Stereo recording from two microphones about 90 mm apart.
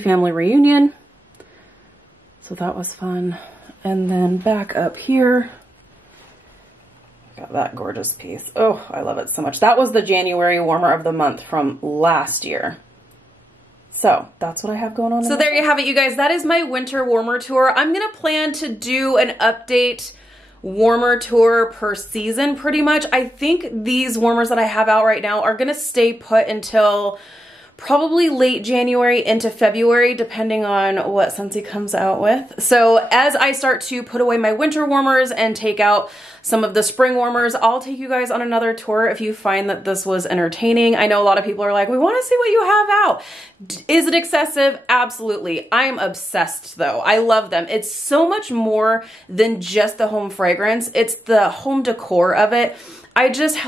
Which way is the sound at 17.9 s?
Centre (ahead or behind).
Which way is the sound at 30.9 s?
20° right (ahead or behind).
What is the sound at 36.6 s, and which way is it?
Speech, 5° right (ahead or behind).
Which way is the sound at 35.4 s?
15° right (ahead or behind).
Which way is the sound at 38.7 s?
15° left (ahead or behind).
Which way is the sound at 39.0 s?
Centre (ahead or behind).